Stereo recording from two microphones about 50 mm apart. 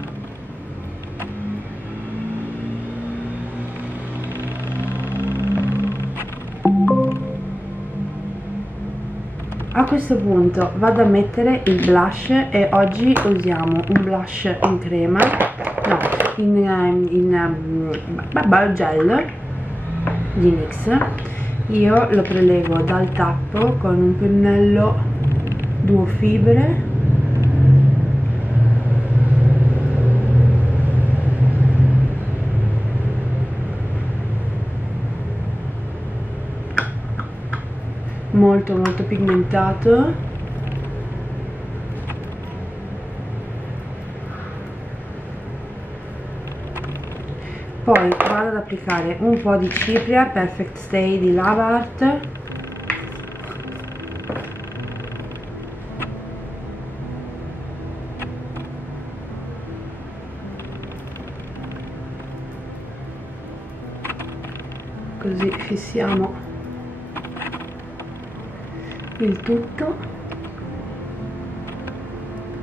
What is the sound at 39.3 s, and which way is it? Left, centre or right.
Speech, right.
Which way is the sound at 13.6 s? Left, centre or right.
Right.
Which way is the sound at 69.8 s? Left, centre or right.
Left.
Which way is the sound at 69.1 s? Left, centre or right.
Left.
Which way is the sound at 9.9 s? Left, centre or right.
Right.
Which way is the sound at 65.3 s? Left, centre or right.
Left.